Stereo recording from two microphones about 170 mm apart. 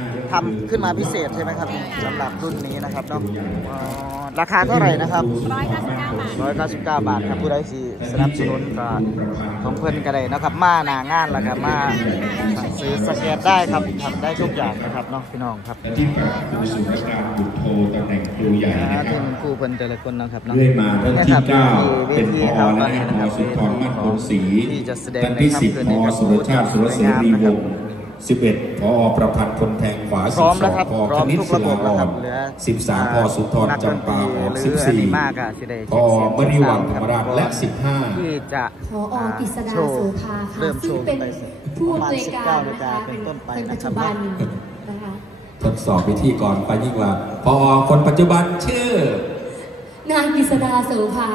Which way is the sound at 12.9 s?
10° right (ahead or behind).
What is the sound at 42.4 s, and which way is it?
A woman's voice, 45° right (ahead or behind).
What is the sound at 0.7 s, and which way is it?
Speech, 30° right (ahead or behind).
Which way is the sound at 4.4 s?
15° right (ahead or behind).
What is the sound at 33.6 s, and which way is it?
Speech, 15° right (ahead or behind).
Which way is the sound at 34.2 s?
15° right (ahead or behind).